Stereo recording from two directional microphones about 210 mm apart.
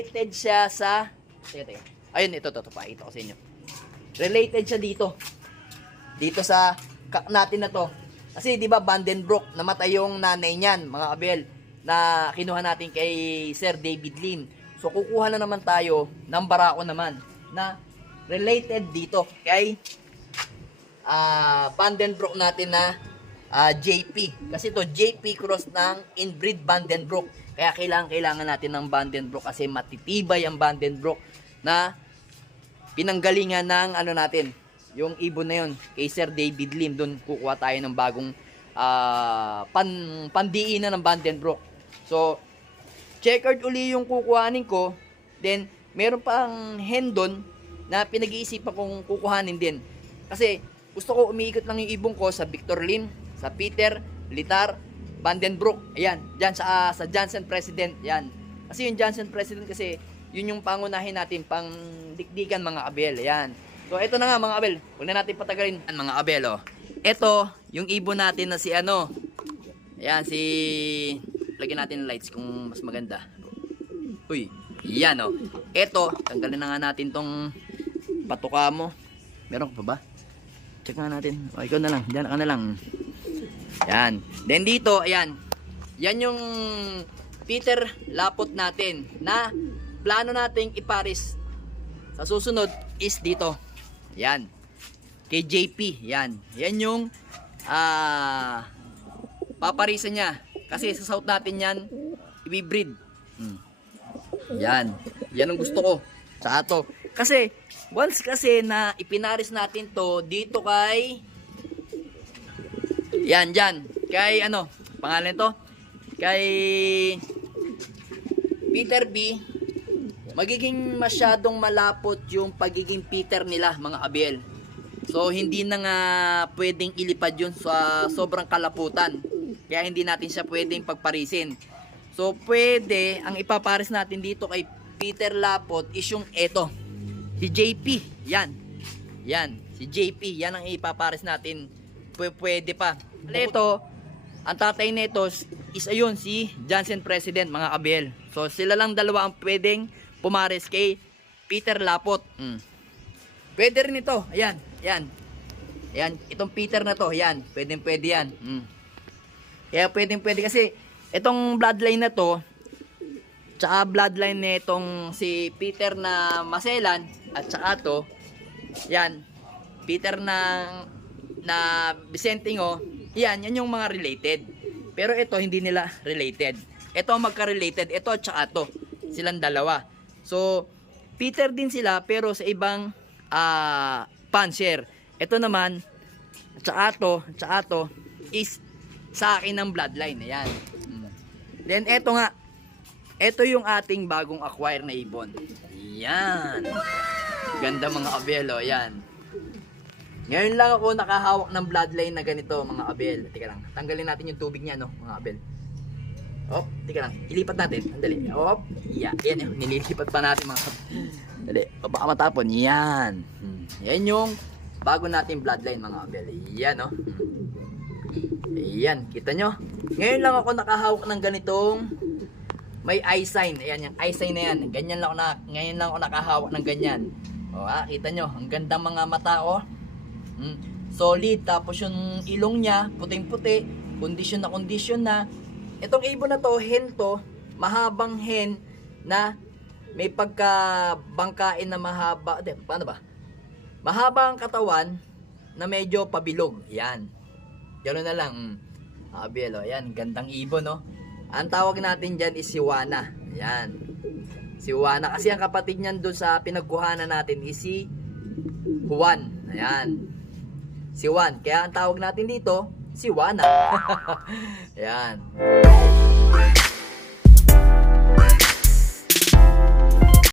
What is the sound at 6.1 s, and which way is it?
Speech, 15° left (ahead or behind).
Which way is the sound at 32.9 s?
Centre (ahead or behind).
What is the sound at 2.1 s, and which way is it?
A man's voice, 5° left (ahead or behind).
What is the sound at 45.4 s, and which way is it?
A man's voice, centre (ahead or behind).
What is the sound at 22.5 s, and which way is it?
A man's voice, 20° left (ahead or behind).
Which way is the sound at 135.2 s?
Centre (ahead or behind).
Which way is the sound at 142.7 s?
Centre (ahead or behind).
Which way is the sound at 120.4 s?
20° left (ahead or behind).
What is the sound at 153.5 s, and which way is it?
A man's voice, 5° right (ahead or behind).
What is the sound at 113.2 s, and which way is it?
Speech, centre (ahead or behind).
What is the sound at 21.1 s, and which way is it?
Speech, 15° left (ahead or behind).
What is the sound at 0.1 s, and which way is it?
A man's voice, centre (ahead or behind).